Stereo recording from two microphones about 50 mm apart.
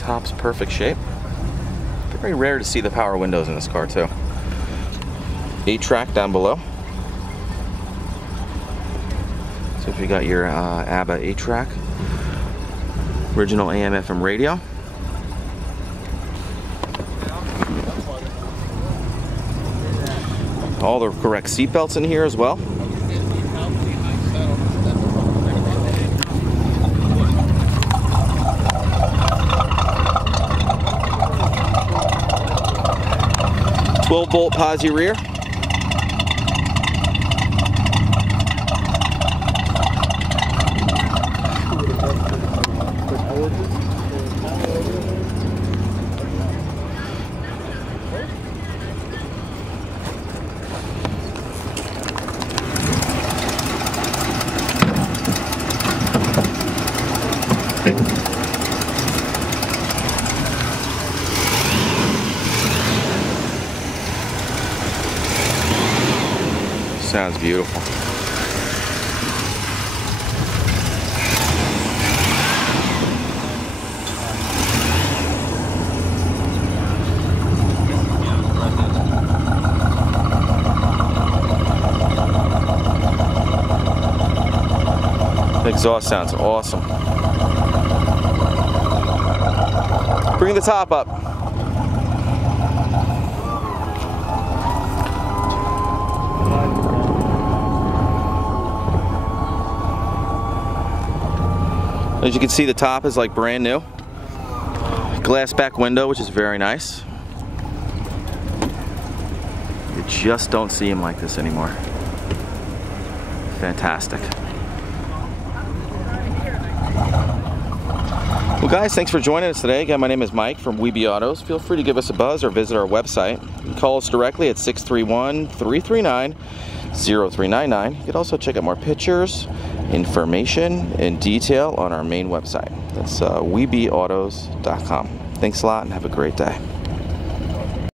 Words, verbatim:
Top's perfect shape. Very rare to see the power windows in this car too. eight track down below. So if you got your uh, ABBA eight track, original A M F M radio. All the correct seat belts in here as well. twelve bolt posi rear. Sounds beautiful. The exhaust sounds awesome. Bring the top up. As you can see, the top is like brand new. Glass back window, which is very nice. You just don't see them like this anymore. Fantastic. Well guys, thanks for joining us today. Again, my name is Mike from Wiebe Autos. Feel free to give us a buzz or visit our website. You can call us directly at six three one, three three nine, zero three nine nine. You can also check out more pictures, information, and detail on our main website. That's uh, wiebe autos dot com. Thanks a lot and have a great day.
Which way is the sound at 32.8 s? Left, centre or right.
Right.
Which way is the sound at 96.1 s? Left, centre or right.
Left.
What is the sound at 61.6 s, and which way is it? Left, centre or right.
Vehicle, centre.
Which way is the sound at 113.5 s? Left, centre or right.
Left.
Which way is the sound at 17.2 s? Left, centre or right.
Left.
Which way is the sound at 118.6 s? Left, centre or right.
Centre.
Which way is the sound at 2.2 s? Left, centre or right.
Centre.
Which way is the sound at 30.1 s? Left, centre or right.
Left.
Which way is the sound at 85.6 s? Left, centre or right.
Centre.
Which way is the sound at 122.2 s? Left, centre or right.
Centre.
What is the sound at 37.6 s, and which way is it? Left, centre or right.
Vehicle, centre.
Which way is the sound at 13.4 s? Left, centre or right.
Centre.